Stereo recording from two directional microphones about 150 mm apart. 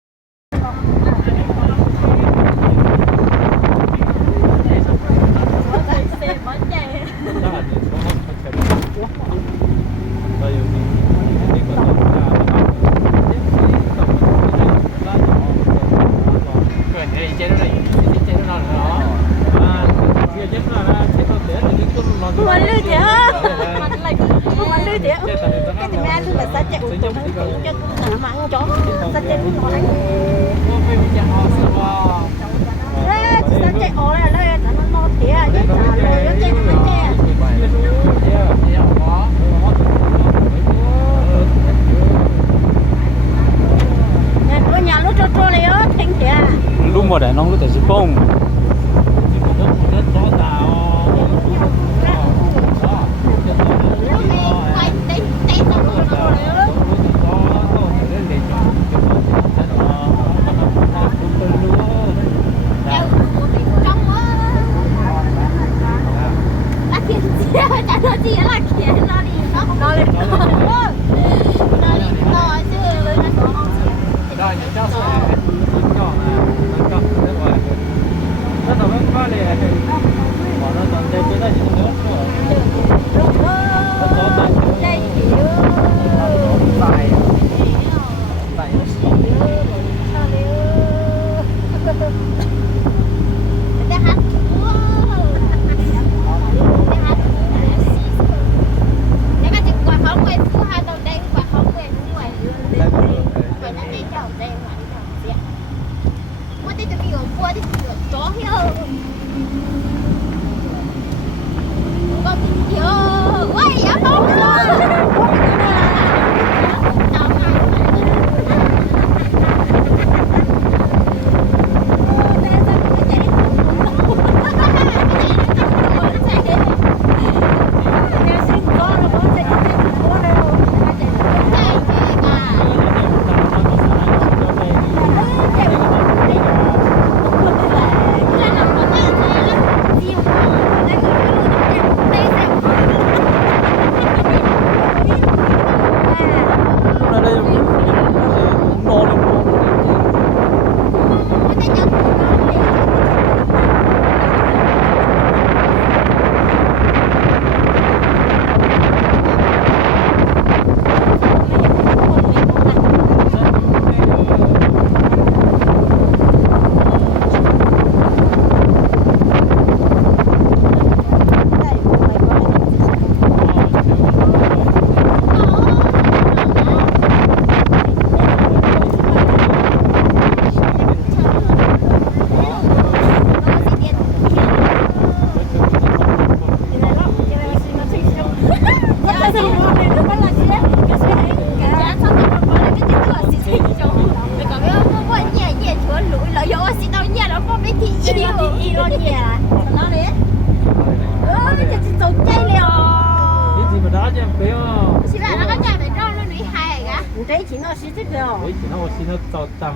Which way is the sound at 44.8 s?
50° left (ahead or behind).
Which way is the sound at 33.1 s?
50° left (ahead or behind).